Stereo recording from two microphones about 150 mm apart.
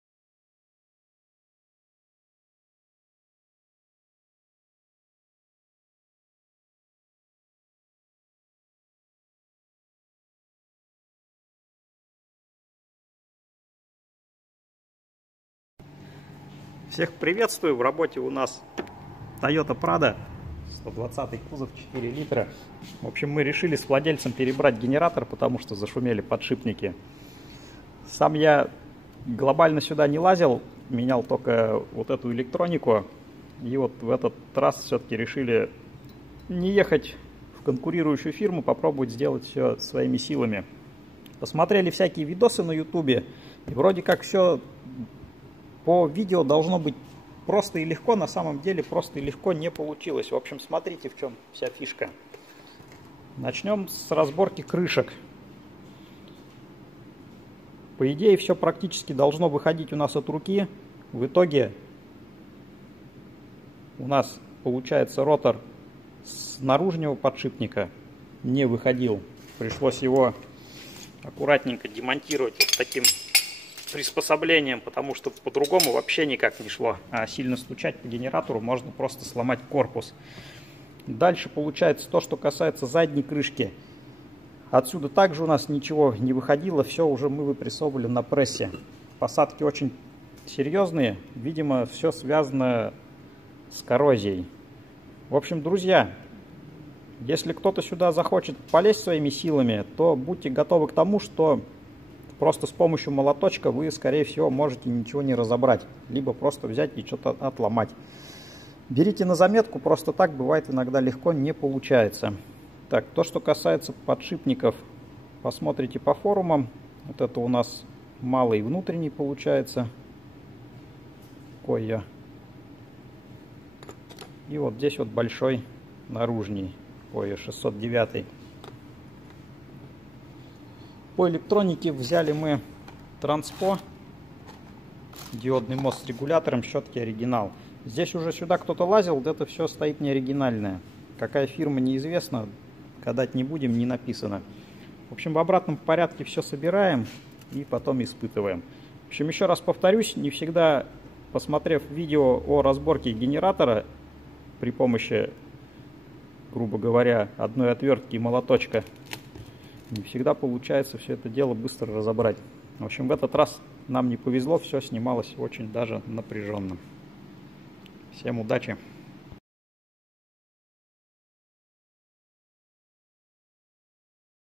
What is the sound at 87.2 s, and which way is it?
Speech, 20° right (ahead or behind).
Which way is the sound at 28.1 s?
10° right (ahead or behind).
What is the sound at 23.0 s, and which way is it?
Speech, 15° right (ahead or behind).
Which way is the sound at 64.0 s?
10° right (ahead or behind).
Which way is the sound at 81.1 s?
10° right (ahead or behind).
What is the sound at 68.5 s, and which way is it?
Speech, 35° right (ahead or behind).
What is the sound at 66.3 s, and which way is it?
Speech, 15° right (ahead or behind).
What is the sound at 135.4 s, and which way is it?
A man's voice, 5° right (ahead or behind).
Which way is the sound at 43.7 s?
10° right (ahead or behind).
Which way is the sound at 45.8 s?
10° right (ahead or behind).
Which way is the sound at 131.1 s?
30° right (ahead or behind).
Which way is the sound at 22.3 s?
35° right (ahead or behind).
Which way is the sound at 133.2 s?
Centre (ahead or behind).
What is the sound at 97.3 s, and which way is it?
A man's voice, 10° right (ahead or behind).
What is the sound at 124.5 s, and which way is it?
A man's voice, 10° right (ahead or behind).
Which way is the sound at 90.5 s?
5° right (ahead or behind).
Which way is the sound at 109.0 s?
25° right (ahead or behind).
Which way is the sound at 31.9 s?
5° left (ahead or behind).